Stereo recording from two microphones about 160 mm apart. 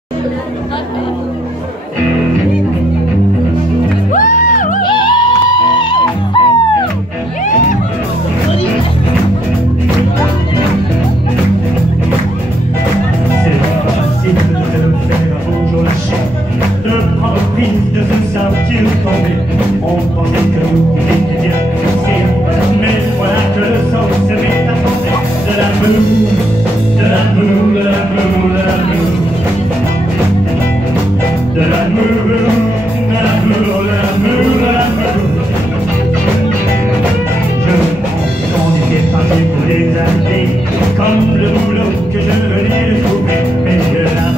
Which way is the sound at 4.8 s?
30° left (ahead or behind).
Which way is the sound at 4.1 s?
55° left (ahead or behind).